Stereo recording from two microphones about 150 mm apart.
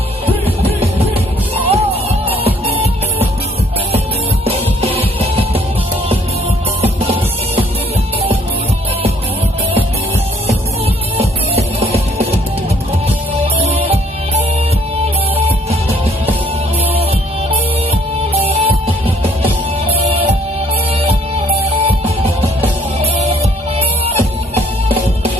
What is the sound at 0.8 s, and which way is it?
Music, 40° right (ahead or behind).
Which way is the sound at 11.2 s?
40° right (ahead or behind).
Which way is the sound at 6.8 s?
40° right (ahead or behind).